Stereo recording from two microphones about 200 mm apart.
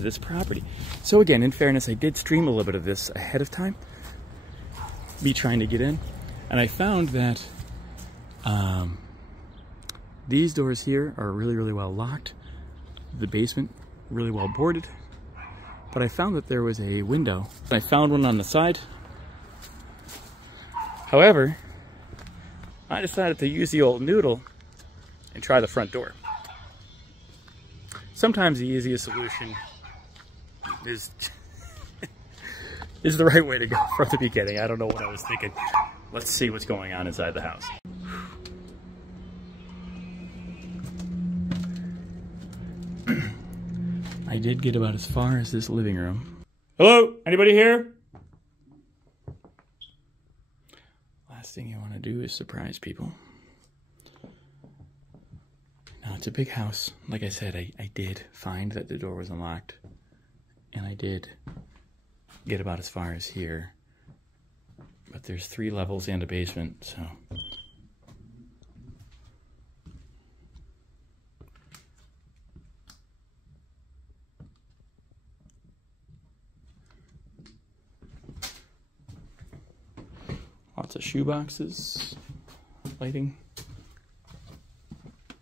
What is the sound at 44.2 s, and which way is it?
Speech, 25° right (ahead or behind).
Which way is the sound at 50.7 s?
5° right (ahead or behind).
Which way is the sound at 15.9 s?
15° right (ahead or behind).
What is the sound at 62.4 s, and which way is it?
Speech, 10° right (ahead or behind).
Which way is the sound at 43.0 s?
15° right (ahead or behind).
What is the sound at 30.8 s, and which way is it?
Speech, 15° right (ahead or behind).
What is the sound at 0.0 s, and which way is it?
Speech, 30° right (ahead or behind).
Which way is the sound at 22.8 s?
5° right (ahead or behind).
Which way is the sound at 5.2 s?
25° right (ahead or behind).